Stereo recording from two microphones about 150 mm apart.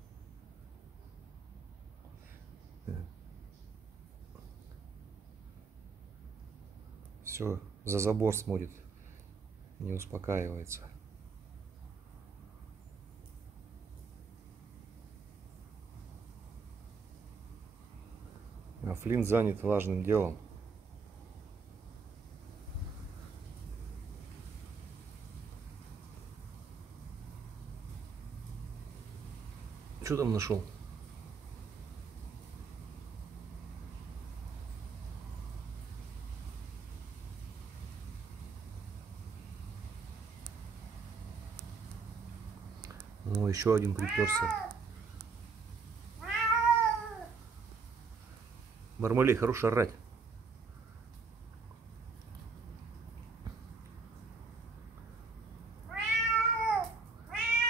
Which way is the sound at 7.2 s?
15° right (ahead or behind).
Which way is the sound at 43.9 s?
10° right (ahead or behind).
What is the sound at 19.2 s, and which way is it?
Speech, 15° right (ahead or behind).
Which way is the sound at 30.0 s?
20° right (ahead or behind).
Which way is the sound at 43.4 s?
20° right (ahead or behind).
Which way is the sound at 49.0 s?
15° right (ahead or behind).